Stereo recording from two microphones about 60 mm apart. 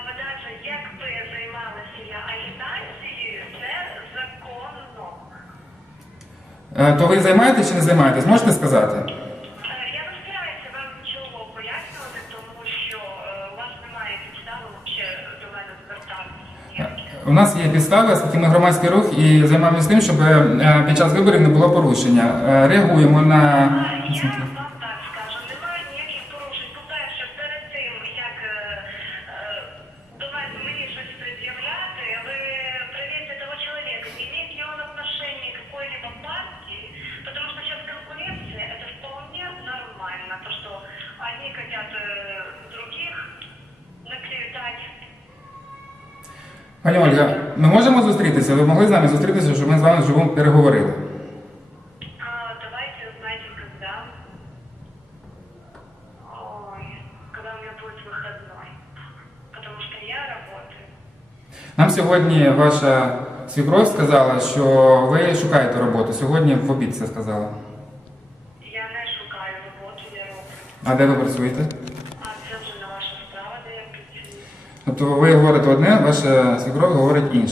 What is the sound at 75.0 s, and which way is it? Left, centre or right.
A man's voice, centre.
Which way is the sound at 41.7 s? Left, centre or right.
Centre.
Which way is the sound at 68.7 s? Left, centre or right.
Centre.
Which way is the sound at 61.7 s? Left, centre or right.
Centre.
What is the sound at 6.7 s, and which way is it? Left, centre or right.
A woman's voice, centre.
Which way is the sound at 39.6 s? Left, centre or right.
Centre.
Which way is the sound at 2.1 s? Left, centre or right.
Centre.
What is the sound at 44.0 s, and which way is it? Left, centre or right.
Telephone, centre.